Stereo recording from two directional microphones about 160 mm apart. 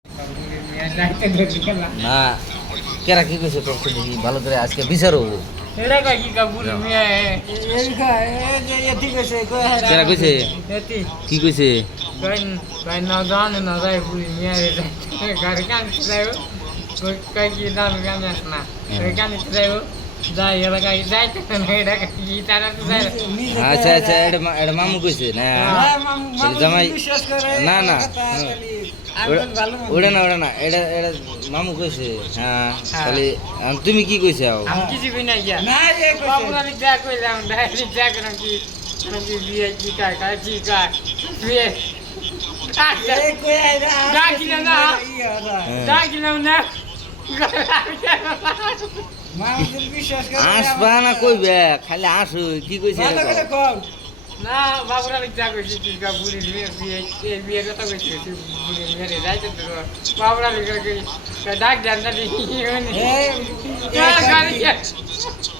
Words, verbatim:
না কেরা কি কইছে তোর দেখি ভালো করে আজকে বিচার হবো এরা কি কাবুল মিয়া এই গায় এই এতি কইছে কেরা কইছে এতি কি কইছে কই কই না জান না যাই বুই মিয়া রে গার কান যাইও কই কই কি দাম গান না কই কান যাইও যাই এরা কই যাইতে না এটা কি তারা তো যাই আচ্ছা আচ্ছা এড এড মামু কইছে না মামু জামাই না না ওড়ে না ওড়ে না এটা এটা মামু কইছে হ্যাঁ খালি তুমি কি কইছো আমি কিছু কই না ইয়া না এ কইছে বাবু আমি যা কইলাম ডাইরেক্ট যা করলাম কি আমি বিয়ে কি কাজ কাজ কি কাজ বিয়ে এ কই আইরা ডাকিনা না ডাকিনা না মামুর বিশ্বাস করে আসবা না কইবে খালি আসো কি কইছে ভালো করে কও না বাবুরা যা কইছে কি কা বুড়ি বিয়ে এই বিয়ে কথা কইছে বুড়ি মেরে যাইতে তো বাবুরা কই ডাক জানতা দি এই গাড়ি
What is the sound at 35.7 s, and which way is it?
A man's voice, 65° left (ahead or behind).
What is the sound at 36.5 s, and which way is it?
A man's voice, 15° left (ahead or behind).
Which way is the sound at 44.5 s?
15° left (ahead or behind).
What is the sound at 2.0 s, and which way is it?
Speech, 45° left (ahead or behind).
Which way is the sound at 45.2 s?
40° left (ahead or behind).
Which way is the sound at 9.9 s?
90° left.